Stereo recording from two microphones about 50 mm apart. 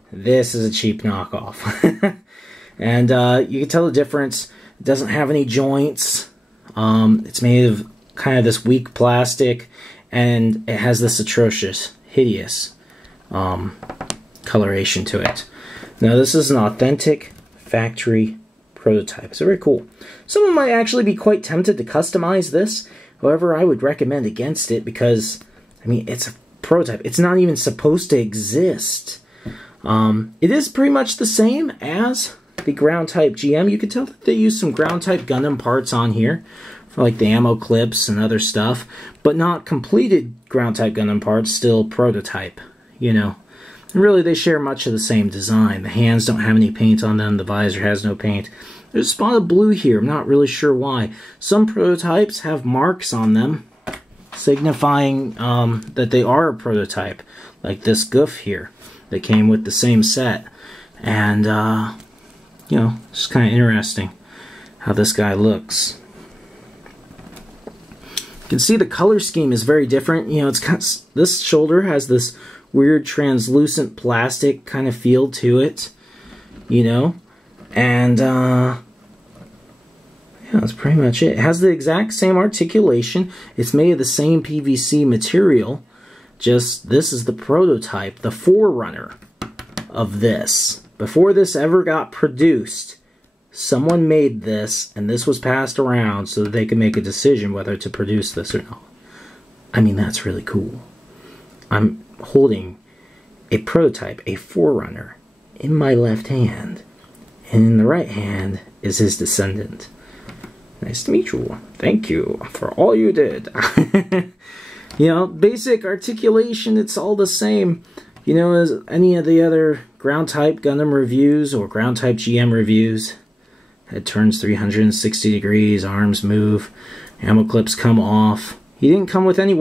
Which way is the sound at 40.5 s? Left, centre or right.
Centre.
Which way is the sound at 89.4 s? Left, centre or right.
Centre.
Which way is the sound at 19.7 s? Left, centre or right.
Centre.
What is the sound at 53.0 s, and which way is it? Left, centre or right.
Speech, centre.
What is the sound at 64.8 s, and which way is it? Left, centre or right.
Speech, centre.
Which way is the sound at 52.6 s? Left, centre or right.
Left.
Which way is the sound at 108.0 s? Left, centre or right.
Centre.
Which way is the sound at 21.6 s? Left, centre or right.
Centre.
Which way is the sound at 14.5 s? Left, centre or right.
Centre.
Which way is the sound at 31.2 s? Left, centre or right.
Centre.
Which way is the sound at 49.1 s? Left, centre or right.
Centre.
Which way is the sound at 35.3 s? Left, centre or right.
Centre.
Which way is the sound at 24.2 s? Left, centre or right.
Centre.